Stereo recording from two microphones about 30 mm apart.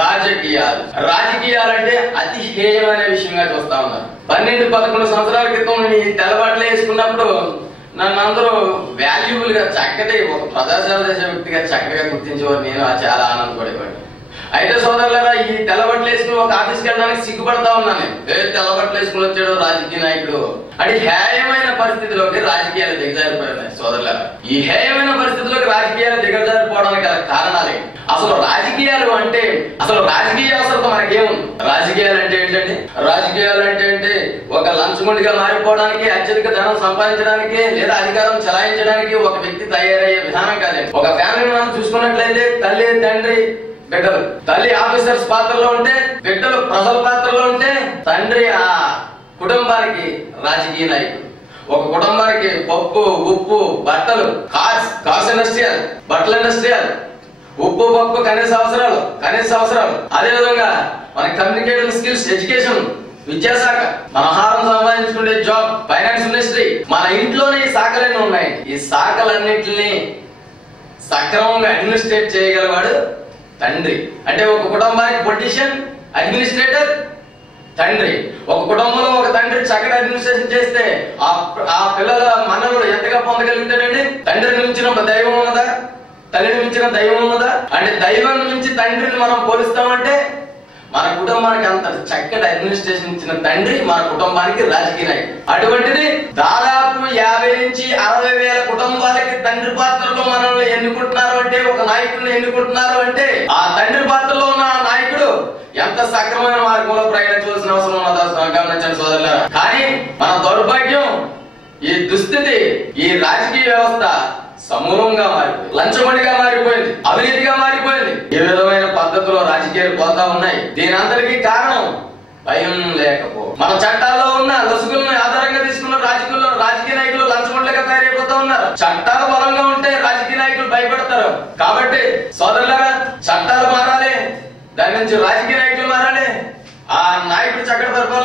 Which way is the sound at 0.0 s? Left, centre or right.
Right.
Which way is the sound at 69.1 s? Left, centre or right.
Right.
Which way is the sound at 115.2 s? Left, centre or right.
Right.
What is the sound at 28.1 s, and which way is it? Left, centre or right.
A man's voice, right.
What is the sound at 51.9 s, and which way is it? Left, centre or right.
A man's voice, right.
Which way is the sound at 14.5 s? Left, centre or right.
Right.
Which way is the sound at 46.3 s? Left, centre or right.
Right.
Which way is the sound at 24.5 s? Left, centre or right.
Right.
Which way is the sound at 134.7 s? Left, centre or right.
Right.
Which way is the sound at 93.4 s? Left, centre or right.
Right.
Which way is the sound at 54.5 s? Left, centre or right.
Right.